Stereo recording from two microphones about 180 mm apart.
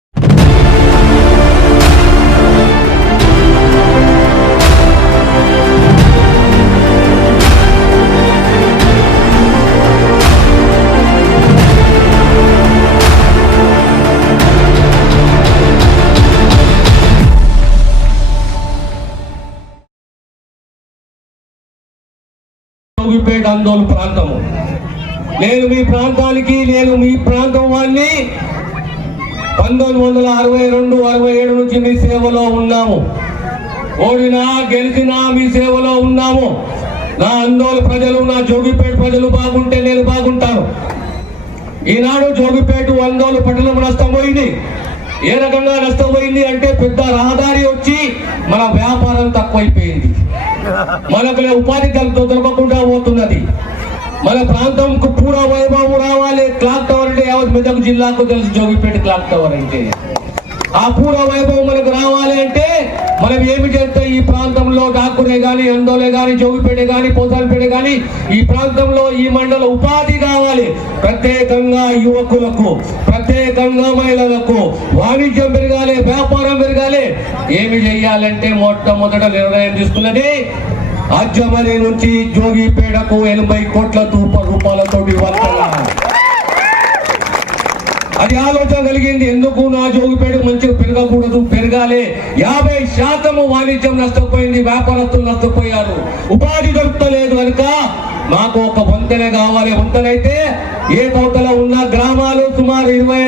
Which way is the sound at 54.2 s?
50° right (ahead or behind).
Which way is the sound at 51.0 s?
50° right (ahead or behind).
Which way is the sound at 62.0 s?
50° right (ahead or behind).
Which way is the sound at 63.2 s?
50° right (ahead or behind).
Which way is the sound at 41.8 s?
45° right (ahead or behind).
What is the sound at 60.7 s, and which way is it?
A man's voice, 45° right (ahead or behind).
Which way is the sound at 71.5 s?
50° right (ahead or behind).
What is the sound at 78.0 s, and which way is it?
A man's voice, 50° right (ahead or behind).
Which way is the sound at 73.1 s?
50° right (ahead or behind).